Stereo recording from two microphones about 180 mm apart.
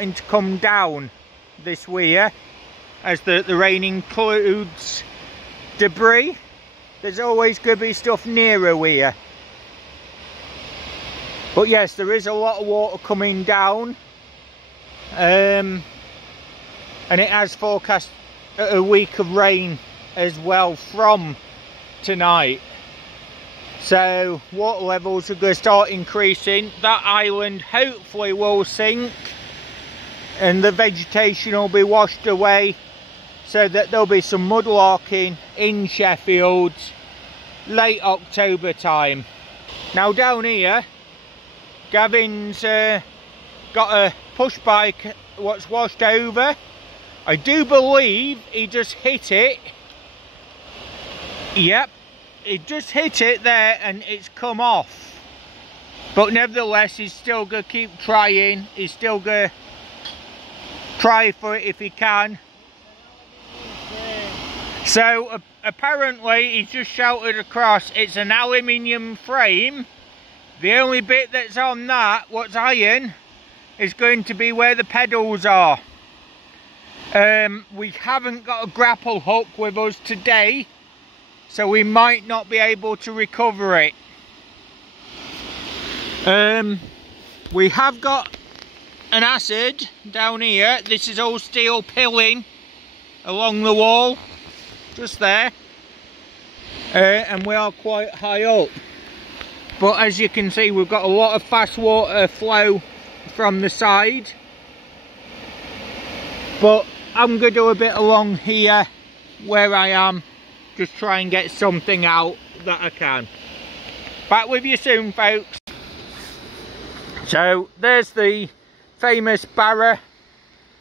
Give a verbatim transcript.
to come down this weir as the, the rain includes debris. There's always going to be stuff near a weir. But yes, there is a lot of water coming down. Um, and it has forecast a week of rain as well from tonight. So water levels are going to start increasing. That island hopefully will sink and the vegetation will be washed away, so that there'll be some mudlarking in Sheffield late October time. Now down here, Gavin's uh, got a push bike what's washed over. I do believe he just hit it. Yep. He just hit it there and it's come off. But nevertheless, he's still going to keep trying. He's still going to try for it if he can. So uh, apparently he's just shouted across, it's an aluminium frame. The only bit that's on that, what's iron, is going to be where the pedals are. Um, we haven't got a grapple hook with us today, so we might not be able to recover it. Um, we have got an acid down here. This is all steel pilling along the wall, just there. Uh, and we are quite high up. But as you can see, we've got a lot of fast water flow from the side. But I'm going to do a bit along here where I am. Just try and get something out that I can. Back with you soon, folks. So there's the famous Barra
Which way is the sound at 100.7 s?
10° left (ahead or behind).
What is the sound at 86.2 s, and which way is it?
Speech, 5° left (ahead or behind).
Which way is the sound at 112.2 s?
45° left (ahead or behind).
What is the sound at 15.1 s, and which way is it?
Speech, 25° left (ahead or behind).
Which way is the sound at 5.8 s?
15° left (ahead or behind).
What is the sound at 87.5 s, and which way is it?
Speech, 20° left (ahead or behind).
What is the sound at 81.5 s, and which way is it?
Speech, 20° left (ahead or behind).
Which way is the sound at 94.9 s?
5° right (ahead or behind).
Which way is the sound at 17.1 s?
20° left (ahead or behind).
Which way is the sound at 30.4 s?
15° left (ahead or behind).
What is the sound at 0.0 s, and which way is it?
Speech, 15° left (ahead or behind).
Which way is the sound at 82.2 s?
Centre (ahead or behind).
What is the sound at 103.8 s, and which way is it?
Speech, 25° left (ahead or behind).